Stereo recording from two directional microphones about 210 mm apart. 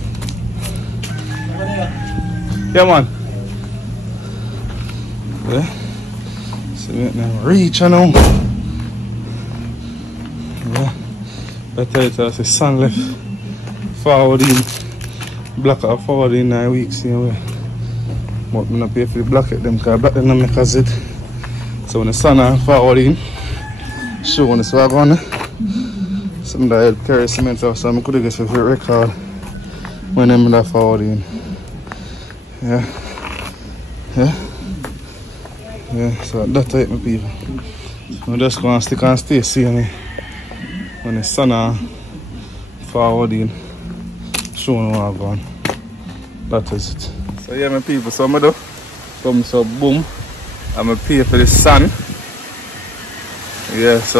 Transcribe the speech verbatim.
Yeah, man. Yeah. So make them reach, you know. Yeah. Better it as a sun left forward in. Black or forward in nine weeks, you know. But I'm not pay for the blacket them because black them don't make a Z. So when the sun are forward in, show when the swag on. Some that help carry cement off, so I could have get a record when I'm not forward in. Yeah. Yeah. Yeah, so that type of people. I'm just going to stick and stay, see me. When the sun are forward in, showing what I'm going. That is it. So yeah, my people, so I'm going to come so boom. I'm going to pay for the sun. Yeah, so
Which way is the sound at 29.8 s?
Centre (ahead or behind).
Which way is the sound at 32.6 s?
Centre (ahead or behind).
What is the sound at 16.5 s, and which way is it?
Speech, 10° right (ahead or behind).